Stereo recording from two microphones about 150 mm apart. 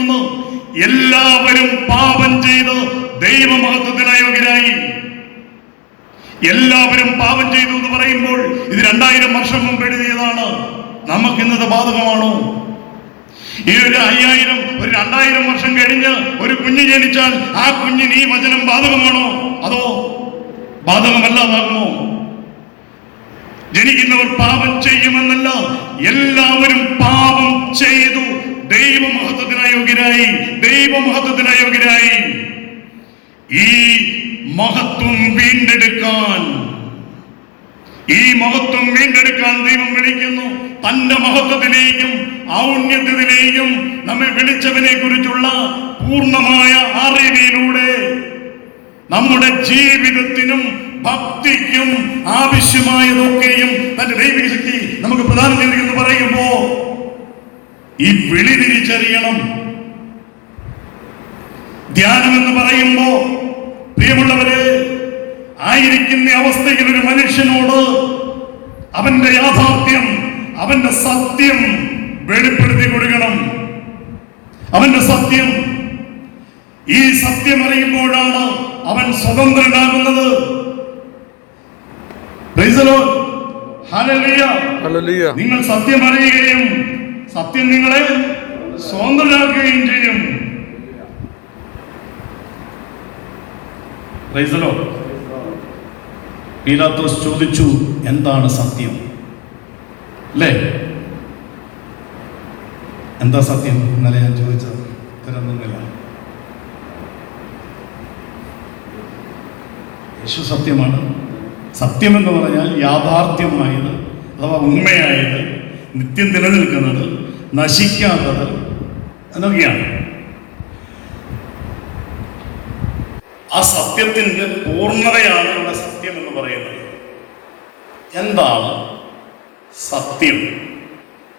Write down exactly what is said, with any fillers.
എല്ലാവരും പാപം ചെയ്ത് ദൈവമഹത്വത്തിന് അയോഗ്യരായി. എല്ലാവരും പാപം ചെയ്തു എന്ന് പറയുമ്പോൾ ഇത് രണ്ടായിരം വർഷം മുമ്പ് എഴുതിയതാണ്. നമുക്ക് ഇന്നത് ബാധകമാണോ? ഈ ഒരു അയ്യായിരം ഒരു രണ്ടായിരം വർഷം കഴിഞ്ഞ് ഒരു കുഞ്ഞ് ജനിച്ചാൽ ആ കുഞ്ഞിന് ഈ വചനം ബാധകമാണോ? അതോ ബാധകമല്ലാതാകുമോ? ജനിക്കുന്നവർ പാപം ചെയ്യുമെന്നല്ല, എല്ലാവരും പാപം ചെയ്തു ദൈവമഹത്വത്തിന് അയോഗ്യരായി. ദൈവമഹത്വത്തിന് അയോഗ്യരായി. ഈ മഹത്വം വീണ്ടെടുക്കാൻ ഈ മഹത്വം വീണ്ടെടുക്കാൻ ദൈവം വിളിക്കുന്നു. തന്റെ മഹത്വത്തിലേക്കും ഔന്നത്യത്തിലേക്കും നമ്മെ വിളിച്ചവനെ കുറിച്ചുള്ള പൂർണ്ണമായ അറിവിലൂടെ നമ്മുടെ ജീവിതത്തിനും ഭക്തിക്കും ആവശ്യമായതൊക്കെയും തന്റെ ദൈവിക ശക്തി നമുക്ക് പ്രദാനം ചെയ്തിരിക്കുന്നു പറയുമ്പോ ഈ വിളി തിരിച്ചറിയണം. ധ്യാനം എന്ന് പറയുമ്പോ പ്രിയമുള്ളവരെ, ആയിരിക്കുന്ന അവസ്ഥയിൽ ഒരു മനുഷ്യനോട് അവന്റെ യാഥാർത്ഥ്യം, അവന്റെ സത്യം വെളിപ്പെടുത്തി കൊടുക്കണം. അവന്റെ സത്യം, ഈ സത്യം അറിയുമ്പോഴാണ് അവൻ സ്വതന്ത്രനാകുന്നത്. നിങ്ങൾ സത്യം അറിയുകയും സത്യം നിങ്ങളെ സ്വതന്ത്രനാക്കുകയും ചെയ്യും. പീലാത്തോസ് ചോദിച്ചു, എന്താണ് സത്യം? അല്ലേ? എന്താ സത്യം? ഇന്നലെ ഞാൻ ചോദിച്ചത് തരുന്നില്ല. യേശു സത്യമാണ്. സത്യം എന്ന് പറഞ്ഞാൽ യാഥാർത്ഥ്യമായത്, അഥവാ ഉണ്മയായത്, നിത്യം നിലനിൽക്കുന്നത്, നശിക്കാത്തത് എന്നൊക്കെയാണ്. ആ സത്യത്തിന്റെ പൂർണ്ണതയാണ് ഇവിടെ സത്യം എന്ന് പറയുന്നത്. എന്താണ് സത്യം?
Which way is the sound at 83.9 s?
90° right.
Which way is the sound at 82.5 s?
90° right.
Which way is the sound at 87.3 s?
90° right.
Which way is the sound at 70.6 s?
90° right.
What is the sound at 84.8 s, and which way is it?
Speech, 10° left (ahead or behind).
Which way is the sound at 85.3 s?
90° right.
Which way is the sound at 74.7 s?
90° right.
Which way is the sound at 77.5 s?
90° right.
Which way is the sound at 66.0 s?
90° right.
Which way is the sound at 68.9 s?
90° right.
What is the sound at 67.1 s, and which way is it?
A man's voice, 90° right.